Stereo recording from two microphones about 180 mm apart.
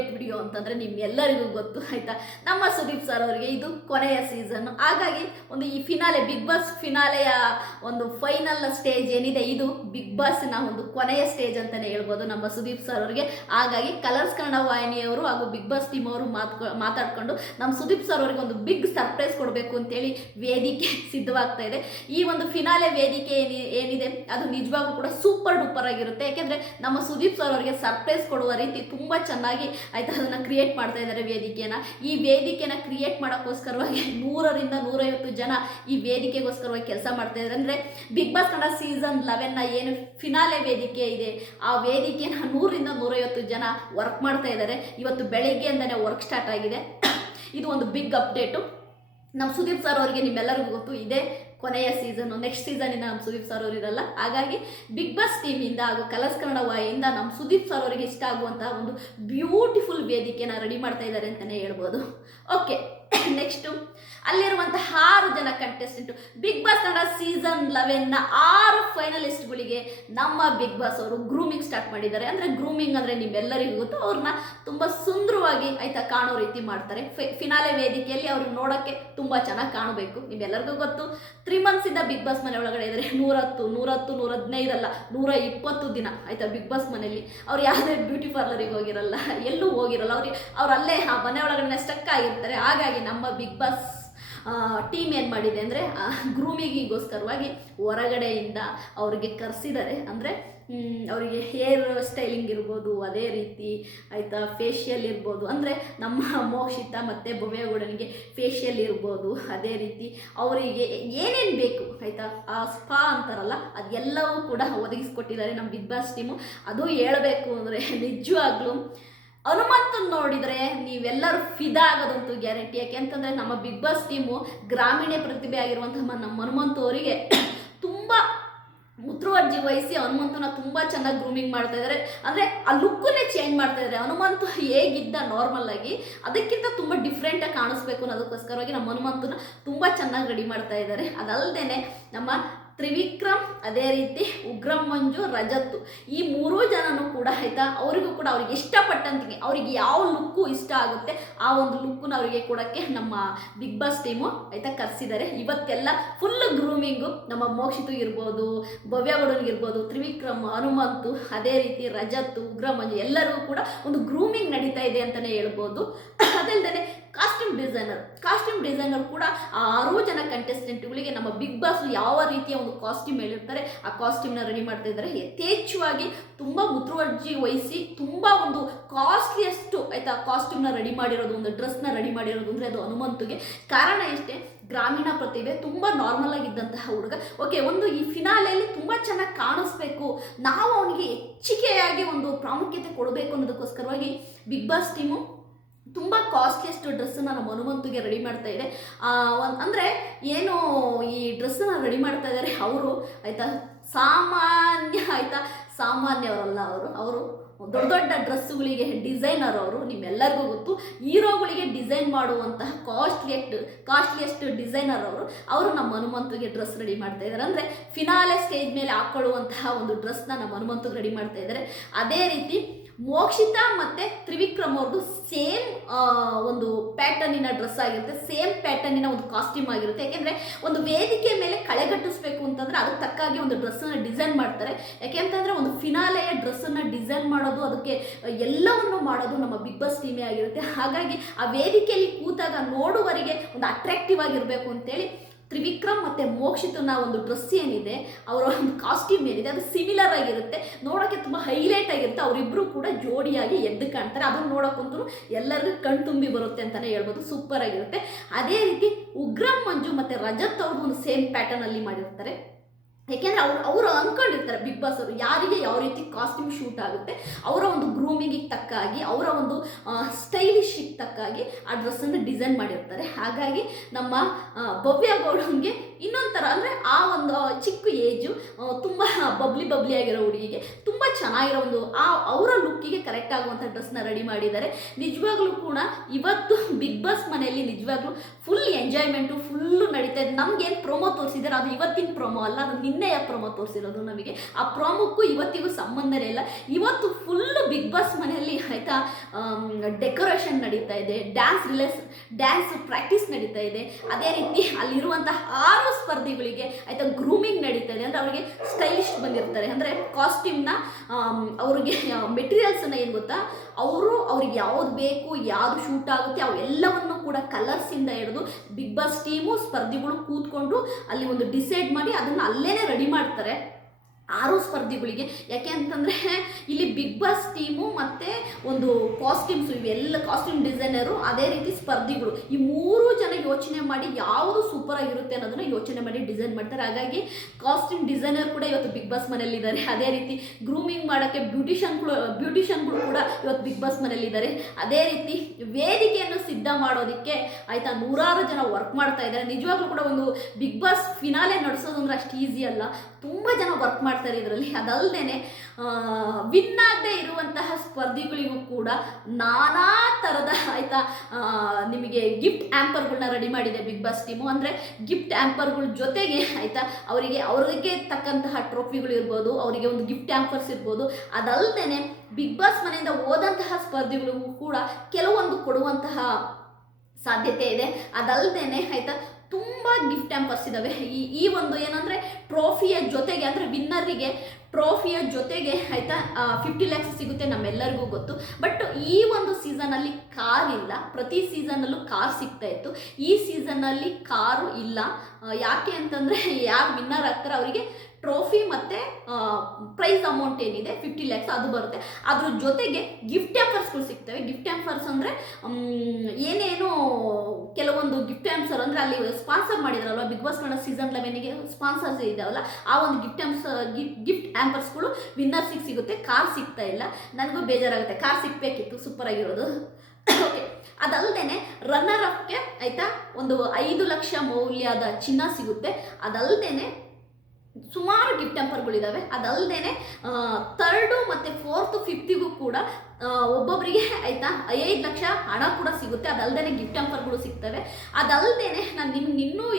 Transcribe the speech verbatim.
Video ಅಂತಂದರೆ ನಿಮ್ಮೆಲ್ಲರಿಗೂ ಗೊತ್ತು ಆಯಿತಾ. ನಮ್ಮ ಸುದೀಪ್ ಸರ್ ಅವರಿಗೆ ಇದು ಕೊನೆಯ ಸೀಸನ್ನು, ಹಾಗಾಗಿ ಒಂದು ಈ ಫಿನಾಲೆ ಬಿಗ್ ಬಾಸ್ ಫಿನಾಲೆಯ ಒಂದು ಫೈನಲ್ ಸ್ಟೇಜ್ ಏನಿದೆ ಇದು ಬಿಗ್ ಬಾಸ್ನ ಒಂದು ಕೊನೆಯ ಸ್ಟೇಜ್ ಅಂತಲೇ ಹೇಳ್ಬೋದು ನಮ್ಮ ಸುದೀಪ್ ಸರ್ ಅವರಿಗೆ. ಹಾಗಾಗಿ ಕಲರ್ಸ್ ಕನ್ನಡ ವಾಹಿನಿಯವರು ಹಾಗೂ ಬಿಗ್ ಬಾಸ್ ಟೀಮ್ ಅವರು ಮಾತು ಮಾತಾಡಿಕೊಂಡು ನಮ್ಮ ಸುದೀಪ್ ಸರ್ ಅವರಿಗೆ ಒಂದು ಬಿಗ್ ಸರ್ಪ್ರೈಸ್ ಕೊಡಬೇಕು ಅಂತೇಳಿ ವೇದಿಕೆ ಸಿದ್ಧವಾಗ್ತಾ ಇದೆ. ಈ ಒಂದು ಫಿನಾಲೆ ವೇದಿಕೆ ಏನಿ ಏನಿದೆ ಅದು ನಿಜವಾಗ್ಲೂ ಕೂಡ ಸೂಪರ್ ಡೂಪರ್ ಆಗಿರುತ್ತೆ. ಯಾಕೆಂದರೆ ನಮ್ಮ ಸುದೀಪ್ ಸರ್ ಅವರಿಗೆ ಸರ್ಪ್ರೈಸ್ ಕೊಡುವ ರೀತಿ ತುಂಬ ಚೆನ್ನಾಗಿ ಆಯ್ತಾ ಅದನ್ನು ಕ್ರಿಯೇಟ್ ಮಾಡ್ತಾ ಇದ್ದಾರೆ ವೇದಿಕೆನ. ಈ ವೇದಿಕೆನ ಕ್ರಿಯೇಟ್ ಮಾಡೋಕ್ಕೋಸ್ಕರವಾಗಿ ನೂರರಿಂದ ನೂರೈವತ್ತು ಜನ ಈ ವೇದಿಕೆಗೋಸ್ಕರವಾಗಿ ಕೆಲಸ ಮಾಡ್ತಾ ಇದ್ದಾರೆ. ಅಂದರೆ ಬಿಗ್ ಬಾಸ್ ಕನ್ನಡ ಸೀಸನ್ ಲೆವೆನ್ನ ಏನು ಫಿನಾಲೆ ವೇದಿಕೆ ಇದೆ ಆ ವೇದಿಕೆನ ನೂರರಿಂದ ನೂರೈವತ್ತು ಜನ ವರ್ಕ್ ಮಾಡ್ತಾ ಇದ್ದಾರೆ. ಇವತ್ತು ಬೆಳಗ್ಗೆಯಿಂದನೇ ವರ್ಕ್ ಸ್ಟಾರ್ಟ್ ಆಗಿದೆ. ಇದು ಒಂದು ಬಿಗ್ ಅಪ್ಡೇಟು. ನಮ್ಮ ಸುದೀಪ್ ಸರ್ ಅವರಿಗೆ ನಿಮ್ಮೆಲ್ಲರಿಗೂ ಗೊತ್ತು ಇದೇ ಕೊನೆಯ ಸೀಸನ್ನು, ನೆಕ್ಸ್ಟ್ ಸೀಸನಿಂದ ನಮ್ಮ ಸುದೀಪ್ ಸರ್ ಅವರು ಇರಲ್ಲ. ಹಾಗಾಗಿ ಬಿಗ್ ಬಾಸ್ ಟೀಮಿಂದ ಹಾಗೂ ಕಲರ್ಸ್ ಕನ್ನಡ ವಾಹಿನಿಯಿಂದ ನಮ್ಮ ಸುದೀಪ್ ಸರ್ ಅವರಿಗೆ ಇಷ್ಟ ಆಗುವಂತಹ ಒಂದು ಬ್ಯೂಟಿಫುಲ್ ವೇದಿಕೆನ ರೆಡಿ ಮಾಡ್ತಾ ಇದ್ದಾರೆ ಅಂತಲೇ ಹೇಳ್ಬೋದು. ಓಕೆ, ನೆಕ್ಸ್ಟು ಅಲ್ಲಿರುವಂತಹ ಆರು ಜನ contestant big boss Kannada season ಲೆವೆನ್ನ ಆರು ಫೈನಲಿಸ್ಟ್ಗಳಿಗೆ ನಮ್ಮ ಬಿಗ್ ಬಾಸ್ ಅವರು ಗ್ರೂಮಿಂಗ್ ಸ್ಟಾರ್ಟ್ ಮಾಡಿದ್ದಾರೆ. ಅಂದರೆ ಗ್ರೂಮಿಂಗ್ ಅಂದರೆ ನಿಮ್ಮೆಲ್ಲರಿಗೂ ಗೊತ್ತು, ಅವ್ರನ್ನ ತುಂಬ ಸುಂದರವಾಗಿ ಆಯಿತಾ ಕಾಣೋ ರೀತಿ ಮಾಡ್ತಾರೆ. ಫಿನಾಲೆ ವೇದಿಕೆಯಲ್ಲಿ ಅವ್ರನ್ನ ನೋಡೋಕ್ಕೆ ತುಂಬ ಚೆನ್ನಾಗಿ ಕಾಣಬೇಕು. ನಿಮ್ಮೆಲ್ಲರಿಗೂ ಗೊತ್ತು ತ್ರೀ ಮಂತ್ಸಿಂದ ಬಿಗ್ ಬಾಸ್ ಮನೆ ಒಳಗಡೆ ಇದ್ದಾರೆ. ನೂರತ್ತು ನೂರತ್ತು ನೂರ ಹದಿನೈದಲ್ಲ ನೂರ ಇಪ್ಪತ್ತು ದಿನ ಆಯಿತಾ ಬಿಗ್ ಬಾಸ್ ಮನೆಯಲ್ಲಿ. ಅವ್ರು ಯಾವುದೇ ಬ್ಯೂಟಿ ಪಾರ್ಲರಿಗೆ ಹೋಗಿರಲ್ಲ, ಎಲ್ಲೂ ಹೋಗಿರಲ್ಲ. ಅವ್ರಿಗೆ ಅವ್ರು ಅಲ್ಲೇ ಆ ಮನೆ ಒಳಗಡೆ ಸ್ಟಕ್ ಆಗಿರ್ತಾರೆ. ಹಾಗಾಗಿ ನಮ್ಮ ಬಿಗ್ ಬಾಸ್ ಟೀಮ್ ಏನು ಮಾಡಿದೆ ಅಂದರೆ ಗ್ರೂಮಿಗಿಗೋಸ್ಕರವಾಗಿ ಹೊರಗಡೆಯಿಂದ ಅವ್ರಿಗೆ ಕರೆಸಿದ್ದಾರೆ. ಅಂದರೆ ಅವರಿಗೆ ಹೇರ್ ಸ್ಟೈಲಿಂಗ್ ಇರ್ಬೋದು, ಅದೇ ರೀತಿ ಆಯಿತಾ ಫೇಶಿಯಲ್ ಇರ್ಬೋದು. ಅಂದರೆ ನಮ್ಮ ಮೋಕ್ಷಿತ ಮತ್ತು ಭವ್ಯಗೌಡನಿಗೆ ಫೇಶಿಯಲ್ ಇರ್ಬೋದು, ಅದೇ ರೀತಿ ಅವರಿಗೆ ಏನೇನು ಬೇಕು ಆಯಿತಾ ಆ ಸ್ಪಾ ಅಂತಾರಲ್ಲ ಅದೆಲ್ಲವೂ ಕೂಡ ಒದಗಿಸ್ಕೊಟ್ಟಿದ್ದಾರೆ ನಮ್ಮ ಬಿಗ್ ಬಾಸ್ ಟೀಮು. ಅದು ಹೇಳಬೇಕು ಅಂದರೆ ನಿಜವಾಗ್ಲೂ ಹನುಮಂತನ ನೋಡಿದರೆ ನೀವೆಲ್ಲರೂ ಫಿದಾ ಆಗೋದಂತೂ ಗ್ಯಾರಂಟಿ. ಯಾಕೆ ಅಂತಂದರೆ ನಮ್ಮ ಬಿಗ್ ಬಾಸ್ ಟೀಮು ಗ್ರಾಮೀಣ ಪ್ರತಿಭೆ ಆಗಿರುವಂತಹ ನಮ್ಮ ಹನುಮಂತ ಅವರಿಗೆ ತುಂಬ ಮುತುವರ್ಜಿ ವಹಿಸಿ ಹನುಮಂತನ ತುಂಬ ಚೆನ್ನಾಗಿ ಗ್ರೂಮಿಂಗ್ ಮಾಡ್ತಾ ಇದ್ದಾರೆ. ಅಂದರೆ ಆ ಲುಕ್ಕನ್ನೇ ಚೇಂಜ್ ಮಾಡ್ತಾ ಇದ್ದಾರೆ. ಹನುಮಂತ ಹೇಗಿದ್ದ ನಾರ್ಮಲ್ ಆಗಿ ಅದಕ್ಕಿಂತ ತುಂಬ ಡಿಫ್ರೆಂಟಾಗಿ ಕಾಣಿಸ್ಬೇಕು ಅನ್ನೋದಕ್ಕೋಸ್ಕರವಾಗಿ ನಮ್ಮ ಹನುಮಂತನ ತುಂಬ ಚೆನ್ನಾಗಿ ರೆಡಿ ಮಾಡ್ತಾ ಇದ್ದಾರೆ. ಅದಲ್ಲದೆ ನಮ್ಮ ತ್ರಿವಿಕ್ರಮ್, ಅದೇ ರೀತಿ ಉಗ್ರಂ ಮಂಜು, ರಜತ್ತು ಈ ಮೂರೂ ಜನನೂ ಕೂಡ ಆಯಿತಾ ಅವರಿಗೂ ಕೂಡ ಅವ್ರಿಗೆ ಇಷ್ಟಪಟ್ಟಂತೆ ಅವರಿಗೆ ಯಾವ ಲುಕ್ಕು ಇಷ್ಟ ಆಗುತ್ತೆ ಆ ಒಂದು ಲುಕ್ಕನ್ನ ಅವರಿಗೆ ಕೊಡೋಕ್ಕೆ ನಮ್ಮ ಬಿಗ್ ಬಾಸ್ ಟೀಮು ಆಯಿತಾ ಕರೆಸಿದ್ದಾರೆ. ಇವತ್ತೆಲ್ಲ ಫುಲ್ ಗ್ರೂಮಿಂಗು ನಮ್ಮ ಮೋಕ್ಷಿತು ಇರ್ಬೋದು, ಭವ್ಯಗೌಡನಿಗಿರ್ಬೋದು, ತ್ರಿವಿಕ್ರಮ್, ಹನುಮಂತು, ಅದೇ ರೀತಿ ರಜತ್ತು, ಉಗ್ರಂ ಮಂಜು ಎಲ್ಲರಿಗೂ ಕೂಡ ಒಂದು ಗ್ರೂಮಿಂಗ್ ನಡೀತಾ ಇದೆ ಅಂತಲೇ ಹೇಳ್ಬೋದು. ಅದಲ್ಲದೆ ಕಾಸ್ಟ್ಯೂಮ್ ಡಿಸೈನರ್ ಕಾಸ್ಟ್ಯೂಮ್ ಡಿಸೈನರ್ ಕೂಡ ಆರು ಜನ ಕಂಟೆಸ್ಟೆಂಟ್ಗಳಿಗೆ ನಮ್ಮ ಬಿಗ್ ಬಾಸ್ ಯಾವ ರೀತಿಯ ಒಂದು ಕಾಸ್ಟ್ಯೂಮ್ ಹೇಳಿರ್ತಾರೆ ಆ ಕಾಸ್ಟ್ಯೂಮ್ನ ರೆಡಿ ಮಾಡ್ತಾ ಇದ್ದಾರೆ. ಯಥೇಚ್ಛವಾಗಿ ತುಂಬ ಮುತುವರ್ಜಿ ವಹಿಸಿ ತುಂಬ ಒಂದು ಕಾಸ್ಟ್ಲಿಯಷ್ಟು ಆಯಿತಾ ಕಾಸ್ಟ್ಯೂಮ್ನ ರೆಡಿ ಮಾಡಿರೋದು, ಒಂದು ಡ್ರೆಸ್ನ ರೆಡಿ ಮಾಡಿರೋದು ಅಂದರೆ ಅದು ಹನುಮಂತುಗೆ. ಕಾರಣ ಇಷ್ಟೇ, ಗ್ರಾಮೀಣ ಪ್ರತಿಭೆ, ತುಂಬ ನಾರ್ಮಲ್ ಆಗಿದ್ದಂತಹ ಹುಡುಗ. ಓಕೆ, ಒಂದು ಈ ಫಿನಾಲೆಯಲ್ಲಿ ತುಂಬ ಚೆನ್ನಾಗಿ ಕಾಣಿಸ್ಬೇಕು, ನಾವು ಅವನಿಗೆ ಹೆಚ್ಚಿಗೆಯಾಗಿ ಒಂದು ಪ್ರಾಮುಖ್ಯತೆ ಕೊಡಬೇಕು ಅನ್ನೋದಕ್ಕೋಸ್ಕರವಾಗಿ ಬಿಗ್ ಬಾಸ್ ಟೀಮು ತುಂಬ ಕಾಸ್ಟ್ಲಿಯಷ್ಟು ಡ್ರೆಸ್ಸನ್ನು ನಮ್ಮ ಹನುಮಂತಿಗೆ ರೆಡಿ ಮಾಡ್ತಾ ಇದೆ. ಅಂದರೆ ಏನು ಈ ಡ್ರೆಸ್ಸನ್ನು ರೆಡಿ ಮಾಡ್ತಾ ಇದ್ದಾರೆ ಅವರು ಆಯಿತಾ ಸಾಮಾನ್ಯ ಆಯಿತಾ ಸಾಮಾನ್ಯವರಲ್ಲ ಅವರು ಅವರು ದೊಡ್ಡ ದೊಡ್ಡ ಡ್ರೆಸ್ಸುಗಳಿಗೆ ಡಿಸೈನರ್ ಅವರು. ನಿಮ್ಮೆಲ್ಲರಿಗೂ ಗೊತ್ತು ಹೀರೋಗಳಿಗೆ ಡಿಸೈನ್ ಮಾಡುವಂತಹ ಕಾಸ್ಟ್ಲಿಯೆಸ್ಟ್ ಕಾಸ್ಟ್ಲಿಯೆಸ್ಟ್ ಡಿಸೈನರ್ ಅವರು ಅವರು ನಮ್ಮ ಹನುಮಂತಿಗೆ ಡ್ರೆಸ್ ರೆಡಿ ಮಾಡ್ತಾ ಇದ್ದಾರೆ. ಅಂದರೆ ಫಿನಾಲೆ ಸ್ಟೇಜ್ ಮೇಲೆ ಹಾಕ್ಕೊಳ್ಳುವಂತಹ ಒಂದು ಡ್ರೆಸ್ನ ನಮ್ಮ ಹನುಮಂತಿಗೆ ರೆಡಿ ಮಾಡ್ತಾ ಇದ್ದಾರೆ. ಅದೇ ರೀತಿ ಮೋಕ್ಷಿತಾ ಮತ್ತು ತ್ರಿವಿಕ್ರಮ್ ಅವ್ರದ್ದು ಸೇಮ್ ಒಂದು ಪ್ಯಾಟರ್ನಿನ ಡ್ರೆಸ್ ಆಗಿರುತ್ತೆ, ಸೇಮ್ ಪ್ಯಾಟರ್ನಿನ ಒಂದು ಕಾಸ್ಟ್ಯೂಮ್ ಆಗಿರುತ್ತೆ. ಯಾಕೆಂದರೆ ಒಂದು ವೇದಿಕೆ ಮೇಲೆ ಕಳೆಗಟ್ಟಿಸ್ಬೇಕು ಅಂತಂದರೆ ಅದಕ್ಕೆ ತಕ್ಕಾಗಿ ಒಂದು ಡ್ರೆಸ್ಸನ್ನು ಡಿಸೈನ್ ಮಾಡ್ತಾರೆ. ಯಾಕೆಂತಂದರೆ ಒಂದು ಫಿನಾಲೆಯ ಡ್ರೆಸ್ಸನ್ನು ಡಿಸೈನ್ ಮಾಡೋದು, ಅದಕ್ಕೆ ಎಲ್ಲವನ್ನು ಮಾಡೋದು ನಮ್ಮ ಬಿಗ್ ಬಾಸ್ ಟೀಮೇ ಆಗಿರುತ್ತೆ. ಹಾಗಾಗಿ ಆ ವೇದಿಕೆಯಲ್ಲಿ ಕೂತಾಗ ನೋಡುವವರಿಗೆ ಒಂದು ಅಟ್ರಾಕ್ಟಿವ್ ಆಗಿರಬೇಕು ಅಂತೇಳಿ ತ್ರಿವಿಕ್ರಮ್ ಮತ್ತು ಮೋಕ್ಷಿತನ ಒಂದು ಡ್ರೆಸ್ ಏನಿದೆ, ಅವರ ಒಂದು ಕಾಸ್ಟ್ಯೂಮ್ ಏನಿದೆ ಅದು ಸಿಮಿಲರ್ ಆಗಿರುತ್ತೆ, ನೋಡೋಕ್ಕೆ ತುಂಬ ಹೈಲೈಟ್ ಆಗಿರುತ್ತೆ. ಅವರಿಬ್ಬರು ಕೂಡ ಜೋಡಿಯಾಗಿ ಎದ್ದು ಕಾಣ್ತಾರೆ. ಅದನ್ನು ನೋಡೋಕ್ಕಂತೂ ಎಲ್ಲರಿಗೂ ಕಣ್ತುಂಬಿ ಬರುತ್ತೆ ಅಂತಲೇ ಹೇಳ್ಬೋದು, ಸೂಪರ್ ಆಗಿರುತ್ತೆ. ಅದೇ ರೀತಿ ಉಗ್ರಂ ಮಂಜು ಮತ್ತು ರಜತ್ ಅವ್ರದ್ದು ಒಂದು ಸೇಮ್ ಪ್ಯಾಟರ್ನಲ್ಲಿ ಮಾಡಿರ್ತಾರೆ. ಯಾಕೆಂದರೆ ಅವ್ರು ಅವರು ಅಂದ್ಕೊಂಡಿರ್ತಾರೆ ಬಿಗ್ ಬಾಸ್ ಅವರು ಯಾರಿಗೆ ಯಾವ ರೀತಿ ಕಾಸ್ಟ್ಯೂಮ್ ಶೂಟ್ ಆಗುತ್ತೆ, ಅವರ ಒಂದು ಗ್ರೂಮಿಂಗಿಗೆ ತಕ್ಕಾಗಿ, ಅವರ ಒಂದು ಸ್ಟೈಲಿಶಿಗೆ ತಕ್ಕಾಗಿ ಆ ಡ್ರೆಸ್ಸನ್ನು ಡಿಸೈನ್ ಮಾಡಿರ್ತಾರೆ. ಹಾಗಾಗಿ ನಮ್ಮ ಭವ್ಯ ಗೌಡಂಗೆ ಇನ್ನೊಂದು ಥರ ಅಂದರೆ ಆ ಒಂದು ಚಿಕ್ಕ ಏಜು ತುಂಬ ಬಬ್ಲಿ ಬಬ್ಲಿ ಆಗಿರೋ ಹುಡುಗಿಗೆ ತುಂಬ ಚೆನ್ನಾಗಿರೋ ಒಂದು ಆ ಅವರ ಲುಕ್ಕಿಗೆ ಕರೆಕ್ಟ್ ಆಗುವಂಥ ಡ್ರೆಸ್ನ ರೆಡಿ ಮಾಡಿದ್ದಾರೆ. ನಿಜವಾಗ್ಲೂ ಕೂಡ ಇವತ್ತು ಬಿಗ್ ಬಾಸ್ ಮನೆಯಲ್ಲಿ ನಿಜವಾಗ್ಲೂ ಫುಲ್ ಎಂಜಾಯ್ಮೆಂಟು ಫುಲ್ಲು ನಡೀತಾ ಇದೆ. ನಮಗೇನು ಪ್ರೋಮೋ ತೋರಿಸಿದ್ದಾರೆ ಅದು ಇವತ್ತಿನ ಪ್ರೋಮೋ ಅಲ್ಲ, ಅದು ನಿನ್ನೆಯ ಪ್ರೋಮೋ ತೋರಿಸಿರೋದು. ನಮಗೆ ಆ ಪ್ರೋಮೋಕ್ಕೂ ಇವತ್ತಿಗೂ ಸಂಬಂಧನೇ ಇಲ್ಲ. ಇವತ್ತು ಫುಲ್ಲು ಬಿಗ್ ಬಾಸ್ ಮನೆಯಲ್ಲಿ ಆಯಿತಾ ಡೆಕೋರೇಷನ್ ನಡೀತಾ ಇದೆ, ಡ್ಯಾನ್ಸ್ ರಿಲೇಸ್ ಡ್ಯಾನ್ಸ್ ಪ್ರಾಕ್ಟೀಸ್ ನಡೀತಾ ಇದೆ. ಅದೇ ರೀತಿ ಅಲ್ಲಿರುವಂತಹ ಆರು ಸ್ಪರ್ಧಿಗಳಿಗೆ ಆಯಿತಾ ಗ್ರೂಮಿಂಗ್ ನಡೀತಾ ಇದೆ. ಅಂದರೆ ಅವರಿಗೆ ಸ್ಟೈಲಿಶ್ ಬಂದಿರ್ತಾರೆ, ಅಂದರೆ ಕಾಸ್ಟ್ಯೂಮ್ನ ಅವ್ರಿಗೆ ಮೆಟೀರಿಯಲ್ಸನ್ನು ಏನು ಗೊತ್ತಾ, ಅವರು ಅವ್ರಿಗೆ ಯಾವ್ದು ಬೇಕು, ಯಾವುದು ಶೂಟ್ ಆಗುತ್ತೆ ಅವೆಲ್ಲವನ್ನು ಕೂಡ ಕಲರ್ಸಿಂದ ಹಿಡಿದು ಬಿಗ್ ಬಾಸ್ ಟೀಮು ಸ್ಪರ್ಧಿಗಳು ಕೂತ್ಕೊಂಡು ಅಲ್ಲಿ ಒಂದು ಡಿಸೈಡ್ ಮಾಡಿ ಅದನ್ನು ಅಲ್ಲೇ ರೆಡಿ ಮಾಡ್ತಾರೆ ಆರು ಸ್ಪರ್ಧಿಗಳಿಗೆ. ಯಾಕೆ ಅಂತಂದರೆ ಇಲ್ಲಿ ಬಿಗ್ ಬಾಸ್ ಟೀಮು ಮತ್ತು ಒಂದು ಕಾಸ್ಟ್ಯೂಮ್ಸು ಇವೆಲ್ಲ ಕಾಸ್ಟ್ಯೂಮ್ ಡಿಸೈನರು ಅದೇ ರೀತಿ ಸ್ಪರ್ಧಿಗಳು ಈ ಮೂರು ಜನ ಯೋಚನೆ ಮಾಡಿ ಯಾವುದು ಸೂಪರಾಗಿರುತ್ತೆ ಅನ್ನೋದನ್ನು ಯೋಚನೆ ಮಾಡಿ ಡಿಸೈನ್ ಮಾಡ್ತಾರೆ. ಹಾಗಾಗಿ ಕಾಸ್ಟ್ಯೂಮ್ ಡಿಸೈನರ್ ಕೂಡ ಇವತ್ತು ಬಿಗ್ ಬಾಸ್ ಮನೆಯಲ್ಲಿದ್ದಾರೆ. ಅದೇ ರೀತಿ ಗ್ರೂಮಿಂಗ್ ಮಾಡೋಕ್ಕೆ ಬ್ಯೂಟಿಷನ್ಗಳು ಬ್ಯೂಟಿಷನ್ಗಳು ಕೂಡ ಇವತ್ತು ಬಿಗ್ ಬಾಸ್ ಮನೆಯಲ್ಲಿದ್ದಾರೆ. ಅದೇ ರೀತಿ ವೇದಿಕೆಯನ್ನು ಸಿದ್ಧ ಮಾಡೋದಕ್ಕೆ ಆಯಿತಾ ನೂರಾರು ಜನ ವರ್ಕ್ ಮಾಡ್ತಾ ಇದ್ದಾರೆ. ನಿಜವಾಗ್ಲೂ ಕೂಡ ಒಂದು ಬಿಗ್ ಬಾಸ್ ಫಿನಾಲೆ ನಡೆಸೋದು ಅಂದರೆ ಅಷ್ಟು ಈಸಿ ಅಲ್ಲ, ತುಂಬ ಜನ ವರ್ಕ್ ಮಾಡ್ತಾರೆ ಇದರಲ್ಲಿ. ಅದಲ್ಲದೆ ವಿನ್ ಆಗದೆ ಇರುವಂತಹ ಸ್ಪರ್ಧಿಗಳಿಗೂ ಕೂಡ ನಾನಾ ಥರದ ಆಯಿತಾ ನಿಮಗೆ ಗಿಫ್ಟ್ ಆ್ಯಂಪರ್ಗಳನ್ನ ರೆಡಿ ಮಾಡಿದೆ ಬಿಗ್ ಬಾಸ್ ಟೀಮು. ಅಂದರೆ ಗಿಫ್ಟ್ ಆ್ಯಂಪರ್ಗಳ ಜೊತೆಗೆ ಆಯಿತಾ ಅವರಿಗೆ ಅವ್ರಿಗೆ ತಕ್ಕಂತಹ ಟ್ರೋಫಿಗಳು ಇರ್ಬೋದು, ಅವರಿಗೆ ಒಂದು ಗಿಫ್ಟ್ ಆ್ಯಂಪರ್ಸ್ ಇರ್ಬೋದು. ಅದಲ್ಲದೆ ಬಿಗ್ ಬಾಸ್ ಮನೆಯಿಂದ ಹೋದಂತಹ ಸ್ಪರ್ಧಿಗಳಿಗೂ ಕೂಡ ಕೆಲವೊಂದು ಕೊಡುವಂತಹ ಸಾಧ್ಯತೆ ಇದೆ. ಅದಲ್ಲದೆ ಆಯಿತಾ ತುಂಬ ಗಿಫ್ಟ್ ಆ್ಯಂಪರ್ಸ್ ಇದ್ದಾವೆ. ಈ ಈ ಒಂದು ಏನಂದರೆ ಟ್ರೋಫಿಯ ಜೊತೆಗೆ ಅಂದರೆ ವಿನ್ನರಿಗೆ ಟ್ರೋಫಿಯ ಜೊತೆಗೆ ಆಯಿತಾ ಫಿಫ್ಟಿ ಲ್ಯಾಕ್ಸ್ ಸಿಗುತ್ತೆ, ನಮ್ಮೆಲ್ಲರಿಗೂ ಗೊತ್ತು. ಬಟ್ ಈ ಒಂದು ಸೀಸನಲ್ಲಿ ಕಾರ್ ಇಲ್ಲ. ಪ್ರತಿ ಸೀಸನಲ್ಲೂ ಕಾರ್ ಸಿಗ್ತಾ ಇತ್ತು, ಈ ಸೀಸನ್ನಲ್ಲಿ ಕಾರು ಇಲ್ಲ. ಯಾಕೆ ಅಂತಂದರೆ ಯಾರು ವಿನ್ನರ್ ಆಗ್ತಾರೆ ಅವರಿಗೆ ಟ್ರೋಫಿ ಮತ್ತು ಪ್ರೈಸ್ ಅಮೌಂಟ್ ಏನಿದೆ ಫಿಫ್ಟಿ ಲ್ಯಾಕ್ಸ್ ಅದು ಬರುತ್ತೆ. ಅದ್ರ ಜೊತೆಗೆ ಗಿಫ್ಟ್ ಆ್ಯಂಪರ್ಸ್ಗಳು ಸಿಗ್ತವೆ. ಗಿಫ್ಟ್ ಆ್ಯಂಪರ್ಸ್ ಅಂದರೆ ಏನೇನು ಕೆಲವೊಂದು ಗಿಫ್ಟ್ ಆ್ಯಂಪರ್ ಅಂದರೆ ಅಲ್ಲಿ sponsor ಮಾಡಿದಾರಲ್ವ big boss Kannada season ಲೆವೆನ್ಗೆ sponsors ಇದಾವಲ್ಲ, ಆ ಒಂದು ಗಿಫ್ಟ್ ಆ್ಯಂಪ್ಸ್ ಗಿಫ್ಟ್ ಆ್ಯಂಪರ್ಸ್ಗಳು ವಿನ್ನರ್ಸಿಗೆ ಸಿಗುತ್ತೆ. ಕಾರ್ ಸಿಗ್ತಾ ಇಲ್ಲ, ನನಗೂ ಬೇಜಾರಾಗುತ್ತೆ. ಕಾರ್ ಸಿಗಬೇಕಿತ್ತು, ಸೂಪರಾಗಿರೋದು. ಓಕೆ, ಅದಲ್ಲದೆ ರನ್ನರ್ ಅಪ್ಗೆ ಆಯಿತಾ ಒಂದು ಐದು ಲಕ್ಷ ಮೌಲ್ಯದ ಚಿನ್ನ ಸಿಗುತ್ತೆ. ಅದಲ್ಲದೆ ಸುಮಾರು ಗಿಫ್ಟ್ ಆ್ಯಂಪರ್ಗಳಿದ್ದಾವೆ. ಅದಲ್ಲದೆ ಥರ್ಡು ಮತ್ತು ಫೋರ್ತು ಫಿಫ್ತಿಗೂ ಕೂಡ ಒಬ್ಬೊಬ್ಬರಿಗೆ ಆಯಿತಾ ಐದು ಲಕ್ಷ ಹಣ ಕೂಡ ಸಿಗುತ್ತೆ. ಅದಲ್ಲದೆ ಗಿಫ್ಟ್ ಆ್ಯಂಪರ್ಗಳು ಸಿಗ್ತವೆ. ಅದಲ್ಲದೆ ನಾನು ನಿಮ್ಗೆ ಇನ್ನೂ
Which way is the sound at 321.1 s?
5° left (ahead or behind).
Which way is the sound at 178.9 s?
5° left (ahead or behind).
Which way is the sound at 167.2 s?
5° left (ahead or behind).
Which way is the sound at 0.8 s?
5° left (ahead or behind).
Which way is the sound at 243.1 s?
10° left (ahead or behind).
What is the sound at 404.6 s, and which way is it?
A woman's voice, 5° left (ahead or behind).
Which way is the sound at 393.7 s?
5° left (ahead or behind).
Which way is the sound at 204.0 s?
10° left (ahead or behind).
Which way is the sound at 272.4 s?
5° left (ahead or behind).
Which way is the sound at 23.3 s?
5° left (ahead or behind).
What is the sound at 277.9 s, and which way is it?
A woman's voice, 10° left (ahead or behind).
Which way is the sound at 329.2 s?
10° left (ahead or behind).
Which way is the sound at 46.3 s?
5° left (ahead or behind).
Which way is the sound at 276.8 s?
10° left (ahead or behind).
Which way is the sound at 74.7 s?
5° left (ahead or behind).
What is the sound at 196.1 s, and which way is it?
A woman's voice, 10° left (ahead or behind).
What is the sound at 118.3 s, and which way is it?
A woman's voice, centre (ahead or behind).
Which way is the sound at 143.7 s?
10° left (ahead or behind).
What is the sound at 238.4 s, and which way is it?
A woman's voice, 10° left (ahead or behind).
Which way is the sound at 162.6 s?
5° left (ahead or behind).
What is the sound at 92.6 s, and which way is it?
A woman's voice, 5° left (ahead or behind).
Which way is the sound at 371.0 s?
5° left (ahead or behind).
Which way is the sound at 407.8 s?
10° left (ahead or behind).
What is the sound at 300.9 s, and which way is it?
A woman's voice, 5° left (ahead or behind).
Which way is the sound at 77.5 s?
5° left (ahead or behind).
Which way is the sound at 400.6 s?
5° left (ahead or behind).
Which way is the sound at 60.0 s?
5° left (ahead or behind).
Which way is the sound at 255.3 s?
10° left (ahead or behind).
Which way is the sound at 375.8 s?
5° left (ahead or behind).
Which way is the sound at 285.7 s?
5° left (ahead or behind).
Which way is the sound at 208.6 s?
10° left (ahead or behind).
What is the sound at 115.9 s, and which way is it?
A woman's voice, 5° left (ahead or behind).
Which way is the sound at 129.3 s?
5° left (ahead or behind).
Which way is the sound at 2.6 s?
5° left (ahead or behind).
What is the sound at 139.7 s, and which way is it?
A woman's voice, 5° left (ahead or behind).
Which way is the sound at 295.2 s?
5° left (ahead or behind).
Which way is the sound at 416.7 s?
10° left (ahead or behind).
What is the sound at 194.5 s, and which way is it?
A woman's voice, 10° left (ahead or behind).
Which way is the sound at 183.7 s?
5° left (ahead or behind).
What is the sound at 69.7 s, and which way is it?
A woman's voice, 5° left (ahead or behind).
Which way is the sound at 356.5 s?
5° left (ahead or behind).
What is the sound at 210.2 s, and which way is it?
A woman's voice, 10° left (ahead or behind).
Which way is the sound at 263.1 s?
5° left (ahead or behind).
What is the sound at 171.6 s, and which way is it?
A woman's voice, 5° left (ahead or behind).